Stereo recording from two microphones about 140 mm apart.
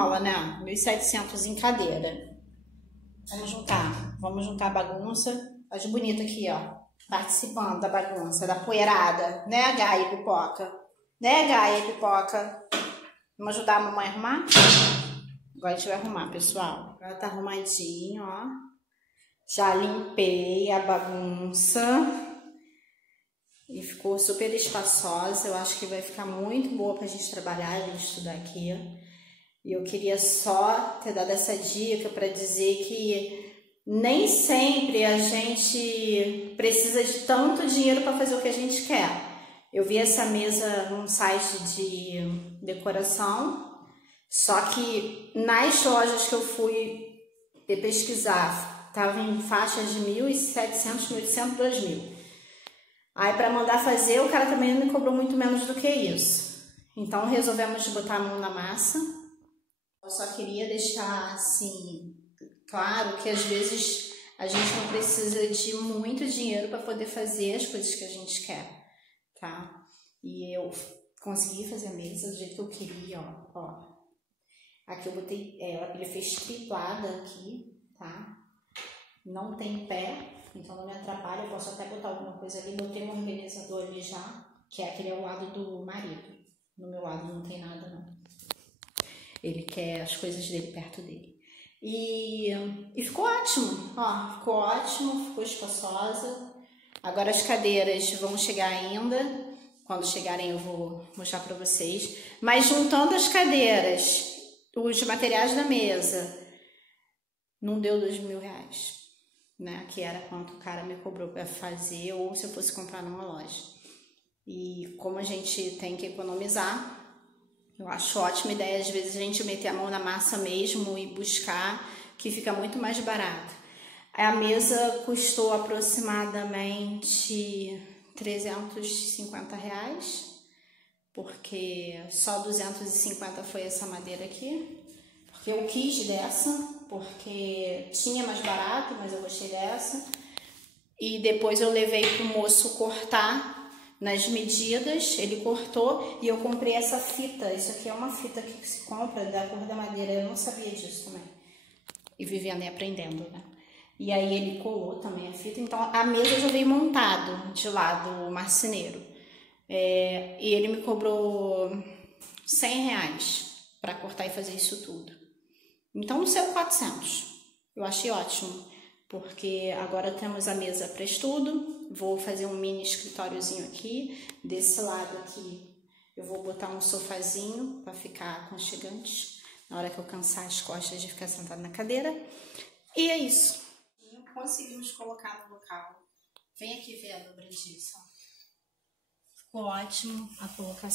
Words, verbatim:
né? mil e setecentos em cadeira. Vamos juntar. Vamos juntar a bagunça. As bonitas aqui, ó. Participando da bagunça, da poeirada. Né, Gaia e Pipoca? Né, Gaia e Pipoca? Vamos ajudar a mamãe a arrumar? Agora a gente vai arrumar, pessoal. Agora tá arrumadinho, ó. Já limpei a bagunça. E ficou super espaçosa. Eu acho que vai ficar muito boa pra gente trabalhar, a gente estudar aqui. E eu queria só ter dado essa dica para dizer que nem sempre a gente precisa de tanto dinheiro para fazer o que a gente quer. Eu vi essa mesa num site de decoração, só que nas lojas que eu fui pesquisar, estava em faixas de mil e setecentos, mil e oitocentos, dois mil. Aí para mandar fazer, o cara também me cobrou muito menos do que isso. Então resolvemos botar a mão na massa. Eu só queria deixar assim claro que às vezes a gente não precisa de muito dinheiro para poder fazer as coisas que a gente quer, tá? E eu consegui fazer a mesa do jeito que eu queria, ó. ó. Aqui eu botei, ela ele fez triplada aqui, tá? Não tem pé, então não me atrapalha, eu posso até botar alguma coisa ali. Botei um organizador ali já, que é aquele ao lado do marido. No meu lado não tem nada, não. Ele quer as coisas dele perto dele. E, e ficou ótimo, ó, ficou ótimo, ficou espaçosa. Agora as cadeiras vão chegar ainda. Quando chegarem eu vou mostrar pra vocês. Mas juntando as cadeiras, os materiais da mesa, não deu dois mil reais, né? Que era quanto o cara me cobrou pra fazer, ou se eu fosse comprar numa loja. E como a gente tem que economizar, eu acho ótima ideia, às vezes, a gente meter a mão na massa mesmo e buscar, que fica muito mais barato. A mesa custou aproximadamente trezentos e cinquenta reais, porque só duzentos e cinquenta foi essa madeira aqui. Porque eu quis dessa, porque tinha mais barato, mas eu gostei dessa. E depois eu levei pro moço cortar nas medidas, ele cortou e eu comprei essa fita. Isso aqui é uma fita que se compra da cor da madeira, eu não sabia disso também. E vivendo e aprendendo, né? E aí ele colou também a fita, então a mesa já veio montado de lá do marceneiro. É, e ele me cobrou cem reais para cortar e fazer isso tudo. Então não saiu quatrocentos. Eu achei ótimo, porque agora temos a mesa para estudo. Vou fazer um mini escritóriozinho aqui. Desse lado aqui eu vou botar um sofazinho para ficar aconchegante na hora que eu cansar as costas de ficar sentado na cadeira. E é isso. Conseguimos colocar no local. Vem aqui ver a dobradiça. Ficou ótimo a colocação.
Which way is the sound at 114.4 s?
20° left (ahead or behind).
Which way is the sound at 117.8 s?
20° left (ahead or behind).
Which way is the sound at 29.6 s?
10° left (ahead or behind).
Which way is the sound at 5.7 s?
10° left (ahead or behind).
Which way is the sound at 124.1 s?
15° left (ahead or behind).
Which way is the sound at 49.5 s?
15° left (ahead or behind).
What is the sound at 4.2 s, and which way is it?
Speech, 55° left (ahead or behind).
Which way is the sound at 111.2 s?
5° left (ahead or behind).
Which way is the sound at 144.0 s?
10° left (ahead or behind).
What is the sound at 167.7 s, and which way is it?
A woman's voice, 5° left (ahead or behind).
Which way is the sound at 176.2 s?
20° right (ahead or behind).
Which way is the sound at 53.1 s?
15° left (ahead or behind).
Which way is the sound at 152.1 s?
Centre (ahead or behind).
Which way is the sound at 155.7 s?
5° left (ahead or behind).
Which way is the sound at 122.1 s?
15° left (ahead or behind).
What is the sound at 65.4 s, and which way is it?
A woman's voice, 5° left (ahead or behind).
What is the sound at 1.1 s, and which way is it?
A woman's voice, 25° left (ahead or behind).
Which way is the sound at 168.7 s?
20° left (ahead or behind).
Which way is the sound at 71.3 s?
15° right (ahead or behind).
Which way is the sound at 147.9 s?
15° right (ahead or behind).